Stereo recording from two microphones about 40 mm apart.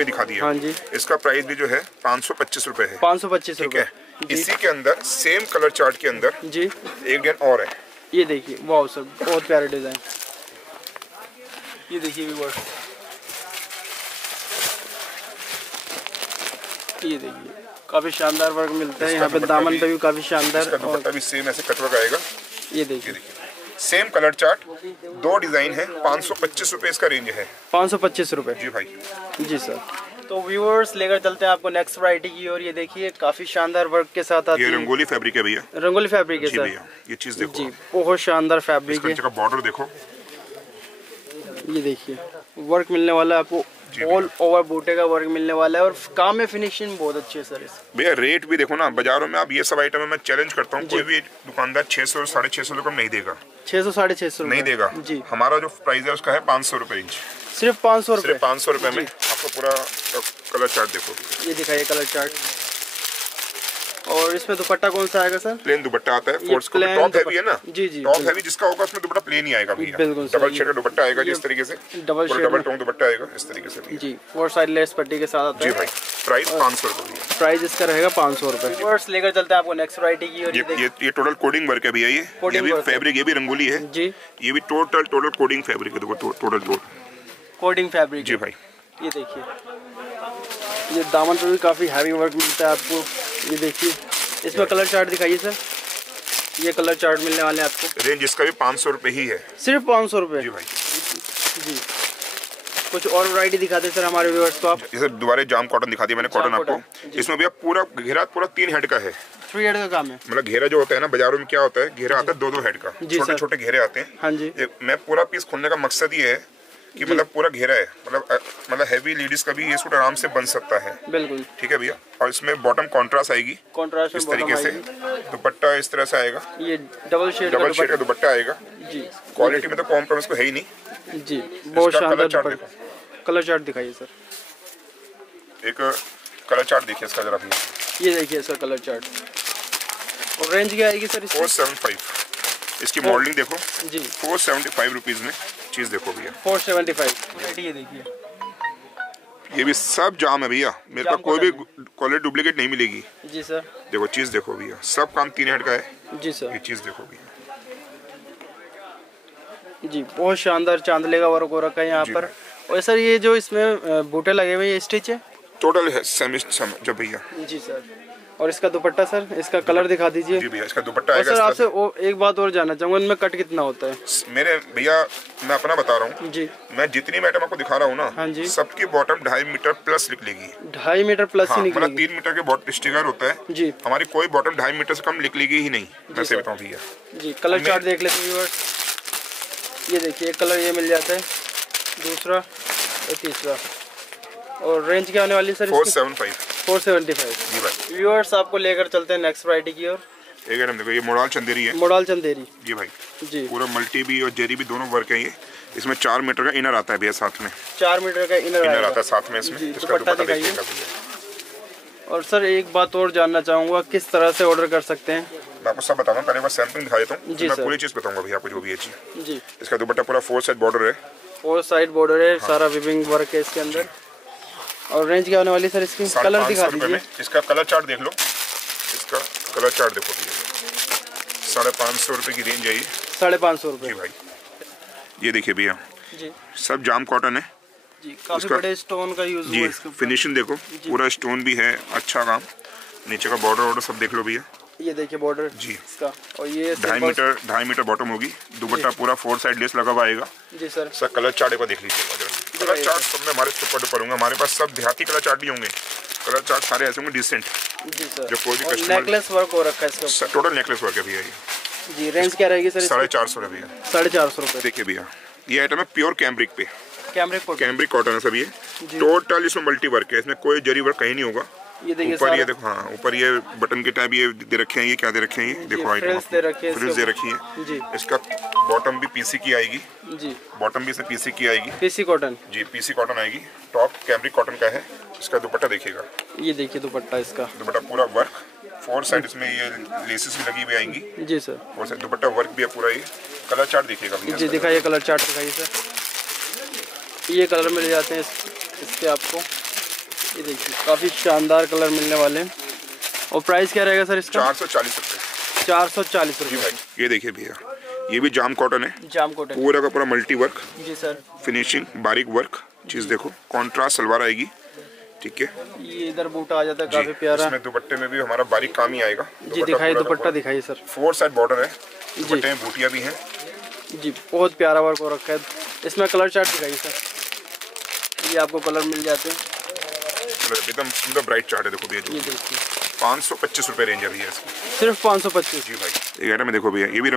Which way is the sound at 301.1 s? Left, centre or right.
Centre.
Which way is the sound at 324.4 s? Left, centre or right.
Centre.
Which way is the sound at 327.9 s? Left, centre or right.
Centre.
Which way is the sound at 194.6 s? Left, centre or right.
Centre.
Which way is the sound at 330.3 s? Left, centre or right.
Centre.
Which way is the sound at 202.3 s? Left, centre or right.
Centre.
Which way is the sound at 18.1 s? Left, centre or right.
Centre.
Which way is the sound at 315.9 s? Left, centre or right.
Centre.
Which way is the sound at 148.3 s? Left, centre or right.
Centre.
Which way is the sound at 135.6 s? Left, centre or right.
Centre.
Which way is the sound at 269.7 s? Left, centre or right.
Centre.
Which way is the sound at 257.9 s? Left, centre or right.
Centre.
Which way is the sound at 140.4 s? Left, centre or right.
Centre.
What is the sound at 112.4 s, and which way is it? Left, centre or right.
Speech, centre.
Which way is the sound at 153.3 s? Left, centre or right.
Centre.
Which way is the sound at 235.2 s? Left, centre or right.
Centre.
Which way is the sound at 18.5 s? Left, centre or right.
Centre.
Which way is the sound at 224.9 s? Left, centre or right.
Centre.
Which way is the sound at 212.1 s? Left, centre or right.
Centre.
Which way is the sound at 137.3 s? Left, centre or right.
Centre.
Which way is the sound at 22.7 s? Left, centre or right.
Centre.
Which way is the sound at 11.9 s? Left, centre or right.
Centre.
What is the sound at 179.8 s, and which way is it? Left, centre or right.
A man's voice, centre.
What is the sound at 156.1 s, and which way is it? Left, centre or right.
Speech, centre.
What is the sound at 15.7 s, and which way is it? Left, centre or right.
Crumpling, right.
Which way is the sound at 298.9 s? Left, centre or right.
Centre.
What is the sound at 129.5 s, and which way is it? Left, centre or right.
Speech, centre.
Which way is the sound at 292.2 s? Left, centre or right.
Centre.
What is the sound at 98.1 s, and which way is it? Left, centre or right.
Speech, centre.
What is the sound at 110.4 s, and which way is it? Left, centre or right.
Speech, centre.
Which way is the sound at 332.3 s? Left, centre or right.
Right.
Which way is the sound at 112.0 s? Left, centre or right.
Centre.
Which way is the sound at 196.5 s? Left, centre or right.
Centre.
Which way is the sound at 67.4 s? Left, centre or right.
Centre.